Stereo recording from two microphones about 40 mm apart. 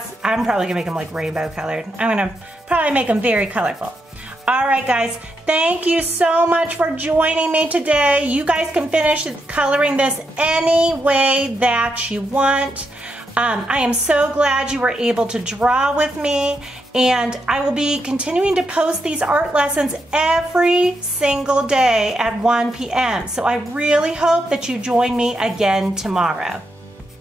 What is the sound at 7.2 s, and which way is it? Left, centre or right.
A woman's voice, right.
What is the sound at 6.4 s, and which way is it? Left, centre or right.
Speech, right.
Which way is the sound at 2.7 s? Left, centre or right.
Right.